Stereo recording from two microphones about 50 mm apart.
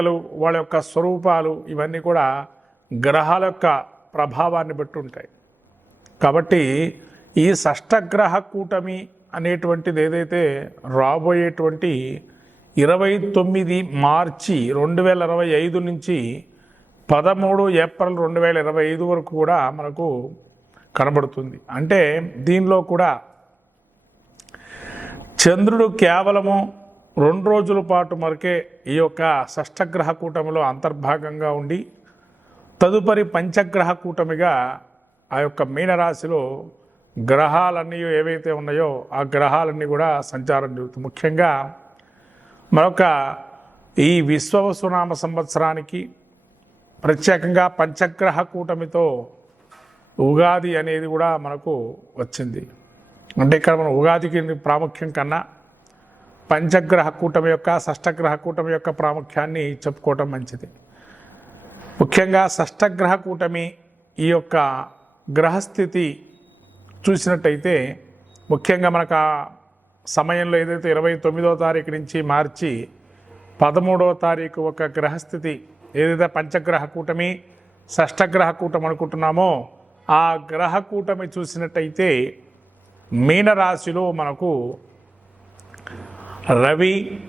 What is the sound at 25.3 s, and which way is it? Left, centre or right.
A man's voice, centre.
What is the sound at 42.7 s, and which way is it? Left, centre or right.
A man's voice, centre.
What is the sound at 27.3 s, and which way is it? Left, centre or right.
A man's voice, centre.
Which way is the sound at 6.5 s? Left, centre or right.
Centre.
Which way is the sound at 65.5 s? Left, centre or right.
Centre.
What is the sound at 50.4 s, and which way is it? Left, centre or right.
A man's voice, centre.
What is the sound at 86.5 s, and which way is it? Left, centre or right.
A man's voice, centre.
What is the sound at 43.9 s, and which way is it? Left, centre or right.
A man's voice, centre.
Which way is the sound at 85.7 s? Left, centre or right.
Centre.